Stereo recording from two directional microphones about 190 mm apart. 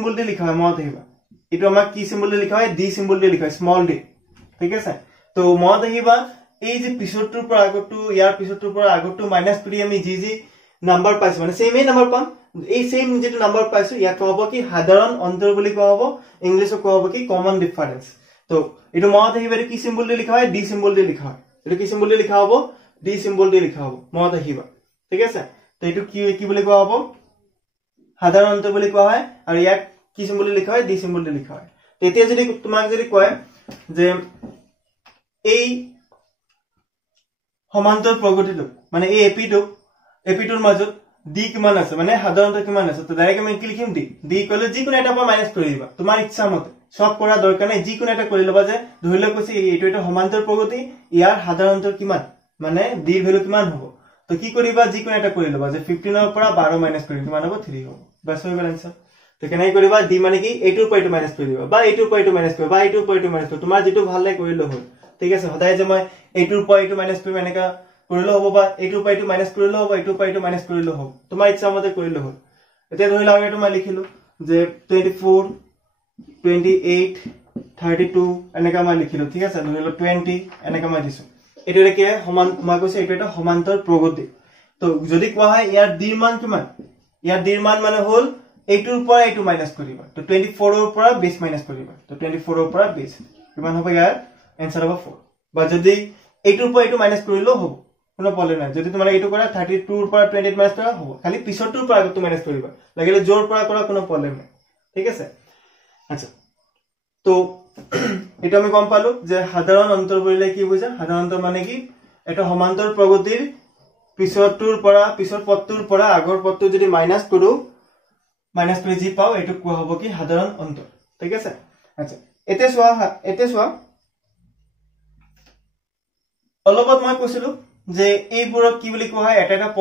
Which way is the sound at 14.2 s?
25° left (ahead or behind).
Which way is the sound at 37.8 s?
25° left (ahead or behind).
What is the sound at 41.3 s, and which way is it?
A man's voice, 25° left (ahead or behind).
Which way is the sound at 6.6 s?
25° left (ahead or behind).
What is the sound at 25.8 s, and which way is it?
A man's voice, 25° left (ahead or behind).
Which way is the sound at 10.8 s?
35° left (ahead or behind).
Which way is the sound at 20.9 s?
25° left (ahead or behind).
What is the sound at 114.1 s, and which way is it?
Speech, 15° left (ahead or behind).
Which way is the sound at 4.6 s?
10° left (ahead or behind).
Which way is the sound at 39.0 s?
Centre (ahead or behind).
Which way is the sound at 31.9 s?
25° left (ahead or behind).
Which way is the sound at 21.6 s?
25° left (ahead or behind).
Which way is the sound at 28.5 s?
15° left (ahead or behind).